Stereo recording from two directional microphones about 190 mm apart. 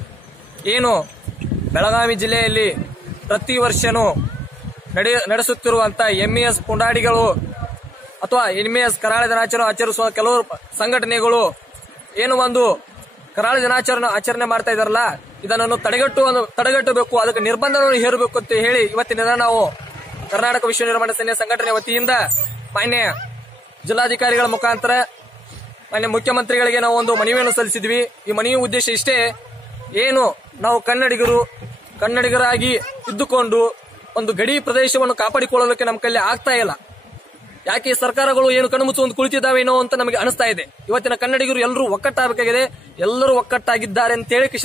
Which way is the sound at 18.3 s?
5° right (ahead or behind).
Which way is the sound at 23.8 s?
5° right (ahead or behind).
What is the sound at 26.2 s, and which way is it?
Speech, 20° left (ahead or behind).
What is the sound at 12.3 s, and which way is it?
A man's voice, 15° left (ahead or behind).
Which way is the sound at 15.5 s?
15° left (ahead or behind).